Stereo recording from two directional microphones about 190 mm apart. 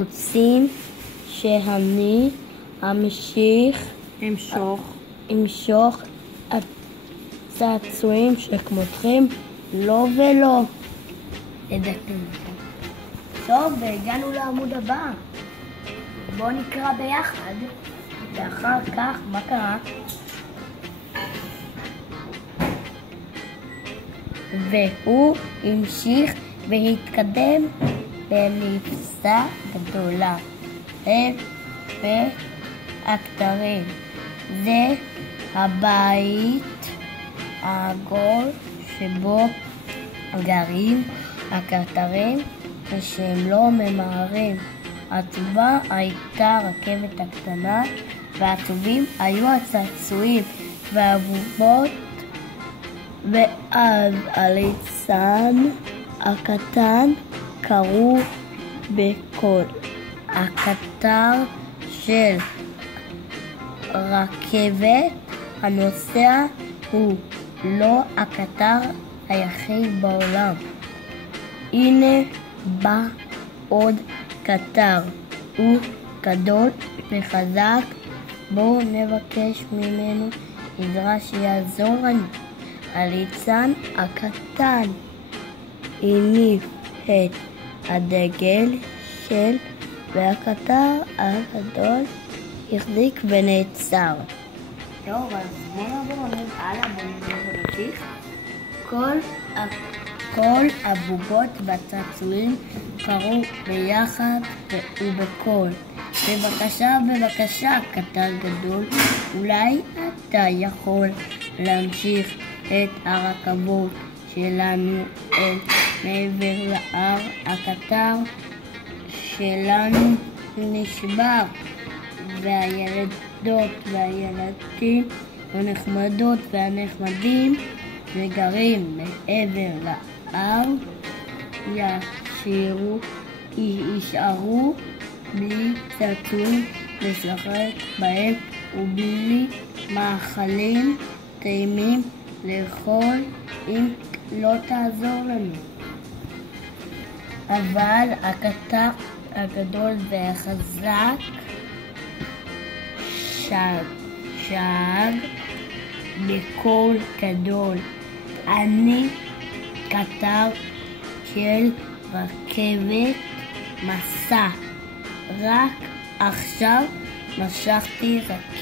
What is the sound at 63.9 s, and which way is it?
Speech, 50° left (ahead or behind).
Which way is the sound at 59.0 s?
35° left (ahead or behind).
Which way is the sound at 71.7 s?
50° left (ahead or behind).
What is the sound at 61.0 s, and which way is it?
Music, 50° left (ahead or behind).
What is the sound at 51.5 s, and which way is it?
Music, 55° left (ahead or behind).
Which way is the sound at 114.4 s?
50° left (ahead or behind).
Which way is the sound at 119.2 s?
45° left (ahead or behind).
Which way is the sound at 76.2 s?
55° left (ahead or behind).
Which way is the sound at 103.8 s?
50° left (ahead or behind).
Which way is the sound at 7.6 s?
30° left (ahead or behind).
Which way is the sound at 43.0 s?
50° left (ahead or behind).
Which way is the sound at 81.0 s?
50° left (ahead or behind).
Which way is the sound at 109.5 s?
50° left (ahead or behind).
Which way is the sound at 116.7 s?
40° left (ahead or behind).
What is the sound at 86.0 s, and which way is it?
A woman's voice, 40° left (ahead or behind).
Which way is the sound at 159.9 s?
50° left (ahead or behind).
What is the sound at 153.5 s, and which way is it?
Speech, 55° left (ahead or behind).